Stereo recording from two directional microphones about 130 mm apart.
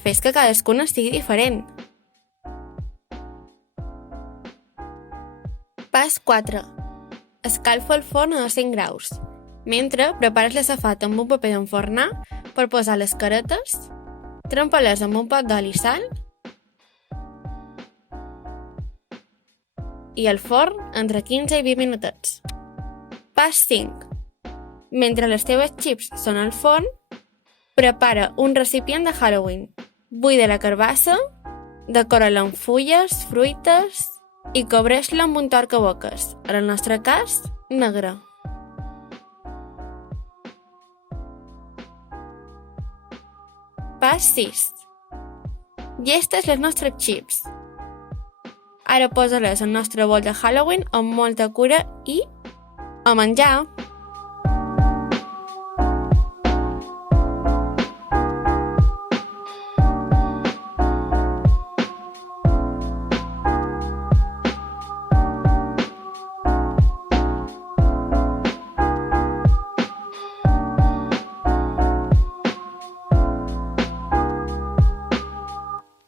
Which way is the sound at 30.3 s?
Centre (ahead or behind).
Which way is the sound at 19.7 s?
15° right (ahead or behind).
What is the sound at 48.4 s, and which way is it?
Music, centre (ahead or behind).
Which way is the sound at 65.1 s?
15° right (ahead or behind).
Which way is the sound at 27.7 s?
90° left.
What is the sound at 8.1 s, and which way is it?
Speech, 90° left.